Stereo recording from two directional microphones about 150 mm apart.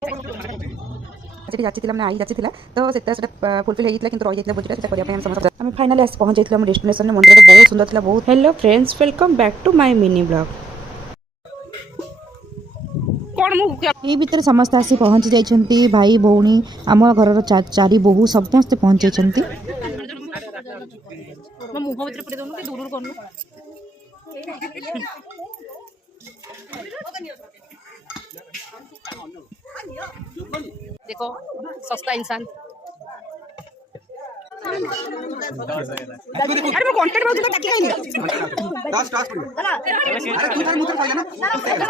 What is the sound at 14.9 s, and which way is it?
A woman's voice, 40° right (ahead or behind).